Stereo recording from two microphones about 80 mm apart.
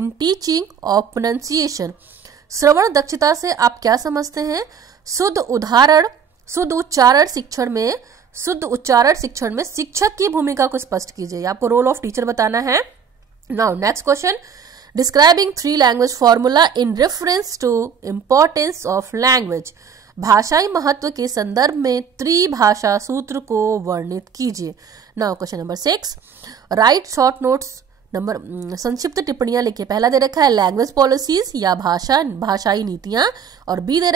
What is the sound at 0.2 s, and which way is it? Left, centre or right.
A woman's voice, right.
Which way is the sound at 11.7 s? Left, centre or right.
Right.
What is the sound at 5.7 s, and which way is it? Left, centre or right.
Speech, right.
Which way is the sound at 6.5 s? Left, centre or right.
Right.